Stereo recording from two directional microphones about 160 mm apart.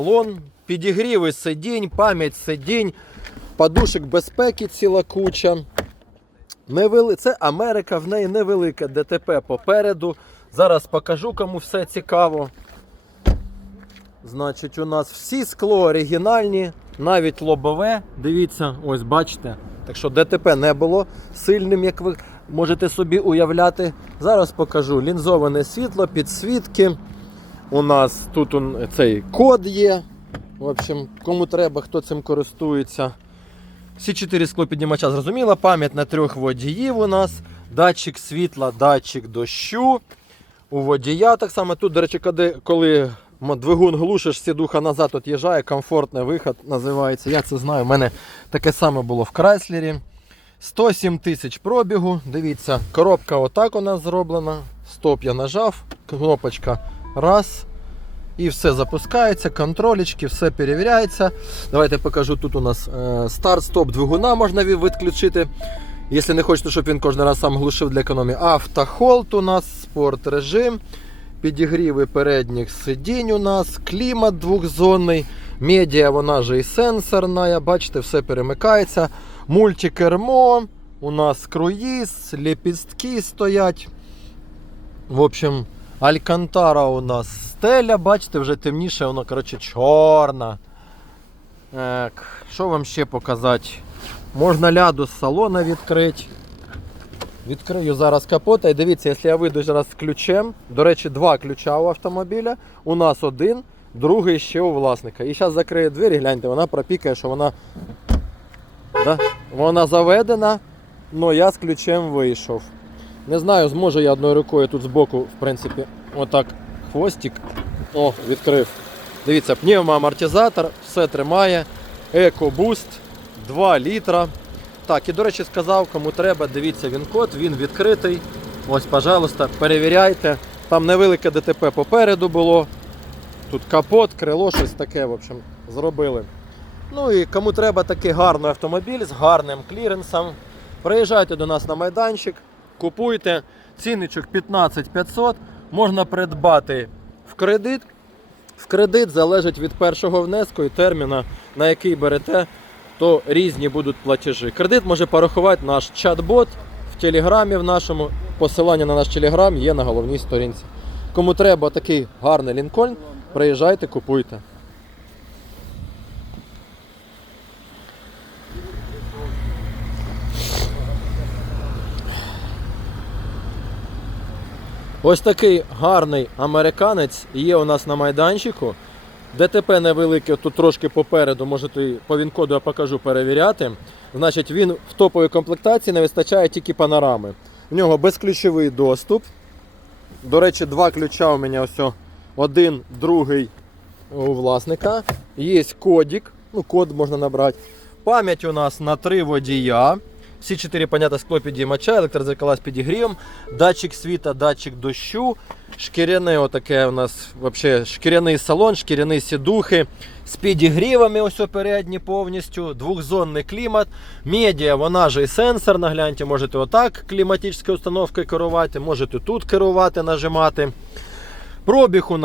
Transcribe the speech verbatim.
Салон, підігріви сидінь, пам'ять сидінь, подушок безпеки ціла куча. Невели... Це Америка, в неї невелике ДТП попереду. Зараз покажу, кому все цікаво. Значить, у нас всі скло оригінальні, навіть лобове. Дивіться, ось бачите. Так що ДТП не було сильним, як ви можете собі уявляти. Зараз покажу. Лінзоване світло, підсвітки. У нас тут он, цей код є. В общем, кому треба, хто цим користується. Всі чотири склопіднімача, зрозуміло. Пам'ять на трьох водіїв у нас. Датчик світла, датчик дощу. У водія так само. Тут, до речі, коли двигун глушиш, сідуха назад від'їжджає, комфортний вихід називається. Я це знаю, у мене таке саме було в Крайслері. сто сім тисяч пробігу. Дивіться, коробка отак у нас зроблена. Стоп я нажав, кнопочка раз. І все запускається, контролечки, все перевіряється. Давайте покажу, тут у нас е, старт-стоп двигуна можна відключити. Якщо не хочете, щоб він кожен раз сам глушив для економії. Автохолд у нас, спорт режим, підігріви передніх сидінь у нас, клімат двохзонний, медіа, вона же і сенсорна, бачите, все перемикається. Мультикермо, у нас круїз, лепістки стоять. В общем, Алькантара у нас стеля, бачите, вже темніше, вона, коротше, чорна. Так, що вам ще показати? Можна ляду з салона відкрити. Відкрию зараз капота і дивіться, якщо я вийду зараз з ключем, до речі, два ключа у автомобіля, у нас один, другий ще у власника. І зараз закрию двері, гляньте, вона пропікає, що вона, да? Вона заведена, але я з ключем вийшов. Не знаю, зможу я одною рукою тут збоку, в принципі, отак хвостик, о, відкрив. Дивіться, пневмоамортизатор, все тримає, екобуст, два літра. Так, і, до речі, сказав, кому треба, дивіться, він код, він відкритий. Ось, пожалуйста, перевіряйте. Там невелике ДТП попереду було. Тут капот, крило, щось таке, в общем, зробили. Ну і кому треба такий гарний автомобіль з гарним кліренсом, приїжджайте до нас на майданчик, купуйте. Цінничок п'ятнадцять п'ятсот. Можна придбати в кредит. В кредит залежить від першого внеску і терміну, на який берете, то різні будуть платежі. Кредит може порахувати наш чат-бот в телеграмі в нашому. Посилання на наш телеграм є на головній сторінці. Кому треба такий гарний Лінкольн, приїжджайте, купуйте. Ось такий гарний американець є у нас на майданчику. ДТП невелике, тут трошки попереду, можете по він-коду я покажу, перевіряти. Значить, він в топовій комплектації, не вистачає тільки панорами. У нього безключовий доступ. До речі, два ключа у мене ось, один, другий у власника. Є кодик, ну код можна набрати. Пам'ять у нас на три водія. Всі чотири, понятно, склопідіймача, електрозеркала з підігрівом, датчик світа, датчик дощу, шкіряне отаке у нас, вообще, шкіряний салон, шкіряні сідухи, з підігрівами ось передні повністю, двохзонний клімат, медіа, вона же і сенсорна, гляньте, можете отак кліматичною установкою керувати, можете тут керувати, нажимати. Пробіг у нас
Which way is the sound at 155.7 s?
40° left (ahead or behind).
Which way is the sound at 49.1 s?
5° right (ahead or behind).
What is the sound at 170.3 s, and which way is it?
Vehicle, 40° left (ahead or behind).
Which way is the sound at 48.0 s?
15° left (ahead or behind).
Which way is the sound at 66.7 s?
15° right (ahead or behind).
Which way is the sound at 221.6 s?
5° right (ahead or behind).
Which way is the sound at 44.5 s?
5° left (ahead or behind).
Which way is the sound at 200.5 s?
5° left (ahead or behind).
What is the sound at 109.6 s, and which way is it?
Speech, 10° left (ahead or behind).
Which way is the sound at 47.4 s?
35° left (ahead or behind).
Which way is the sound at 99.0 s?
15° left (ahead or behind).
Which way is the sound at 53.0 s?
10° right (ahead or behind).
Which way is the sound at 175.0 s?
35° left (ahead or behind).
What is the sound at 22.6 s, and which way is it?
Speech, 10° left (ahead or behind).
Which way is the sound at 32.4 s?
5° left (ahead or behind).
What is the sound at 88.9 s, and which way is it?
Speech, 10° left (ahead or behind).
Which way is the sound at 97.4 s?
40° left (ahead or behind).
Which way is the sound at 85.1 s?
Centre (ahead or behind).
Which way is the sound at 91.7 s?
5° left (ahead or behind).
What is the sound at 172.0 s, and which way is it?
Gasp, 30° left (ahead or behind).